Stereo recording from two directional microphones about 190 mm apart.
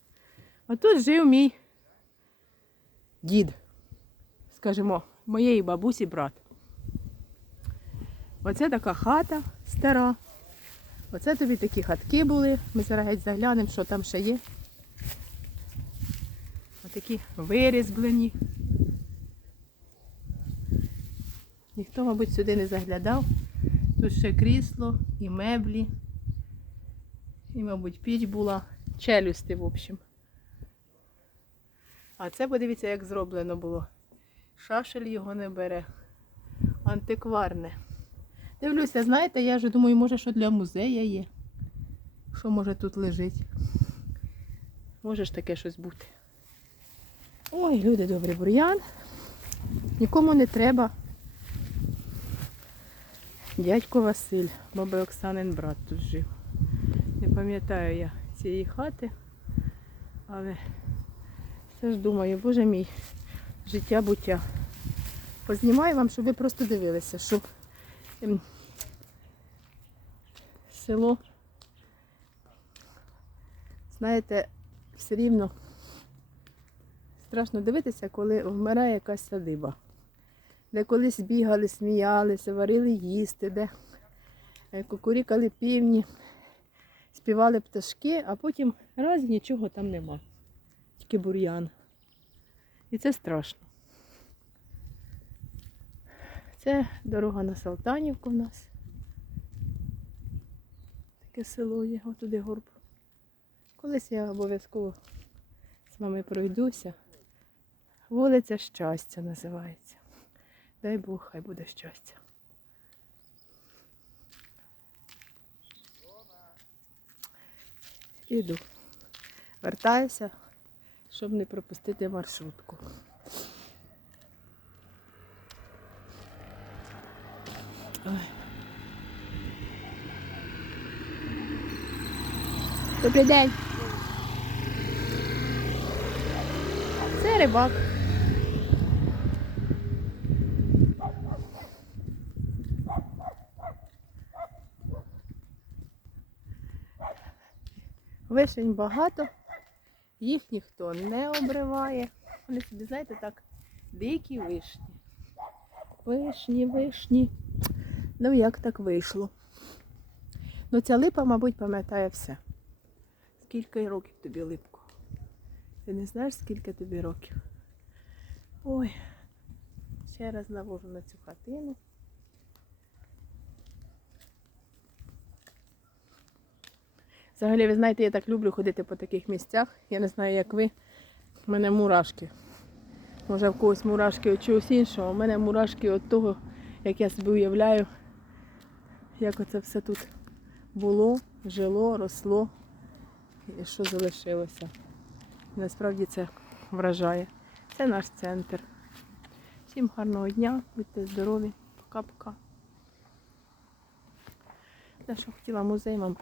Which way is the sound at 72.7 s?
5° left (ahead or behind).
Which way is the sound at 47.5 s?
35° right (ahead or behind).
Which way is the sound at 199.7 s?
5° left (ahead or behind).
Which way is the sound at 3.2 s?
25° right (ahead or behind).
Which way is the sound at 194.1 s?
30° right (ahead or behind).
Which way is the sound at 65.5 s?
10° right (ahead or behind).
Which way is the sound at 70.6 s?
30° right (ahead or behind).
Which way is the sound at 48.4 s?
20° right (ahead or behind).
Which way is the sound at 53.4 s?
Centre (ahead or behind).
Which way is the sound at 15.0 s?
10° left (ahead or behind).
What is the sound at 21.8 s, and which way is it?
Speech, 15° right (ahead or behind).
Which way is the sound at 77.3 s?
25° right (ahead or behind).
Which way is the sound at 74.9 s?
20° right (ahead or behind).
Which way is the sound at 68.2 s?
10° right (ahead or behind).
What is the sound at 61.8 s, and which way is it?
Speech, 5° left (ahead or behind).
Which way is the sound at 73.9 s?
15° right (ahead or behind).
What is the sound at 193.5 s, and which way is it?
Speech, 20° right (ahead or behind).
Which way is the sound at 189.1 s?
10° right (ahead or behind).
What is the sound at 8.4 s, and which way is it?
Speech, centre (ahead or behind).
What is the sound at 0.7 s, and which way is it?
Speech, 10° right (ahead or behind).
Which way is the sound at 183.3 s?
15° right (ahead or behind).